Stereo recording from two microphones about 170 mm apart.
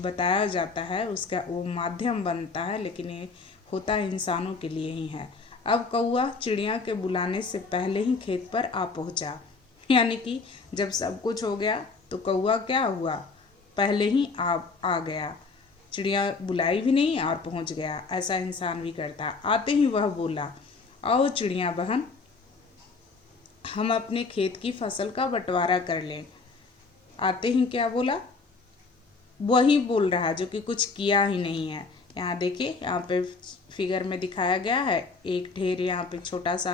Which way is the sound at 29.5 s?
30° left (ahead or behind).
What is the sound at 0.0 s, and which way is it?
Speech, 30° left (ahead or behind).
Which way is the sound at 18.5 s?
30° left (ahead or behind).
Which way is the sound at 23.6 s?
30° left (ahead or behind).